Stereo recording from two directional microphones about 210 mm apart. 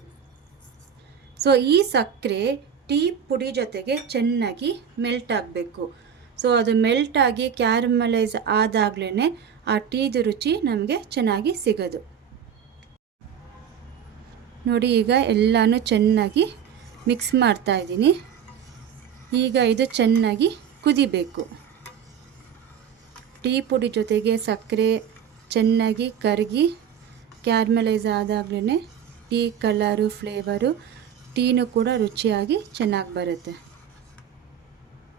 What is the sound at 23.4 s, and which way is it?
Speech, 55° right (ahead or behind).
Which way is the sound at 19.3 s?
55° right (ahead or behind).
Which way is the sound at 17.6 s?
55° right (ahead or behind).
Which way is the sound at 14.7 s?
55° right (ahead or behind).